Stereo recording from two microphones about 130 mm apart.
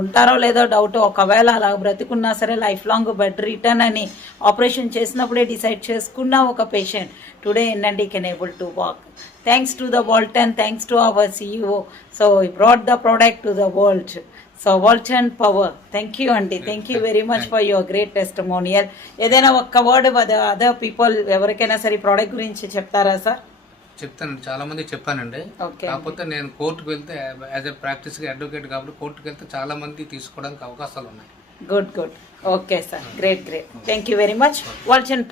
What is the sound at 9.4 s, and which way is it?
A man's voice, 15° left (ahead or behind).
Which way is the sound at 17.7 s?
15° left (ahead or behind).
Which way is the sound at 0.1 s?
10° left (ahead or behind).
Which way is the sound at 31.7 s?
20° left (ahead or behind).